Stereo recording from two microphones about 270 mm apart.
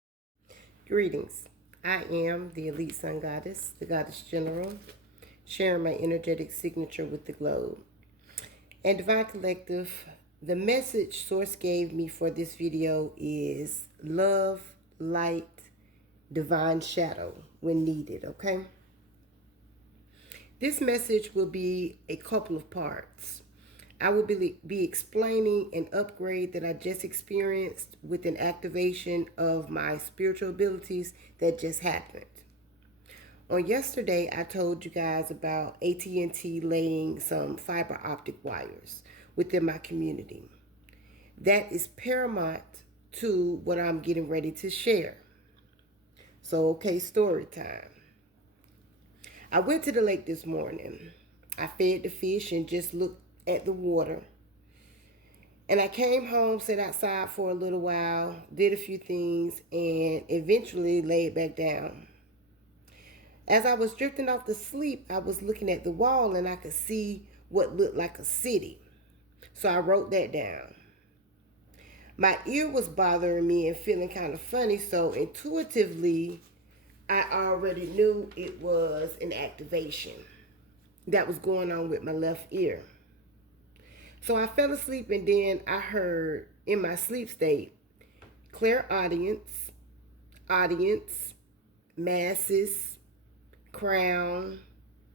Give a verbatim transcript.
Greetings. I am the Elite Sun Goddess, the Goddess General, sharing my energetic signature with the globe. And Divine Collective, the message Source gave me for this video is love, light, divine shadow when needed, okay? This message will be a couple of parts. I will be, be explaining an upgrade that I just experienced with an activation of my spiritual abilities that just happened. On yesterday, I told you guys about A T and T laying some fiber optic wires within my community. That is paramount to what I'm getting ready to share. So, okay, story time. I went to the lake this morning. I fed the fish and just looked at the water. And I came home, sat outside for a little while, did a few things, and eventually laid back down. As I was drifting off to sleep, I was looking at the wall and I could see what looked like a city. So I wrote that down. My ear was bothering me and feeling kind of funny, so intuitively, I already knew it was an activation that was going on with my left ear. So I fell asleep, and then I heard in my sleep state, clairaudience, audience, masses, crown,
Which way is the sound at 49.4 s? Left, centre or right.
Right.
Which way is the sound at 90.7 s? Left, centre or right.
Right.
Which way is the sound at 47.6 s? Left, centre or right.
Right.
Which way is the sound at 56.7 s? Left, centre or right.
Right.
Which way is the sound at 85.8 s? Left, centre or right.
Right.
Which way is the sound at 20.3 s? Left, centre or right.
Right.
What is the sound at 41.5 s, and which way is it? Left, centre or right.
Speech, right.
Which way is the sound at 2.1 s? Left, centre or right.
Right.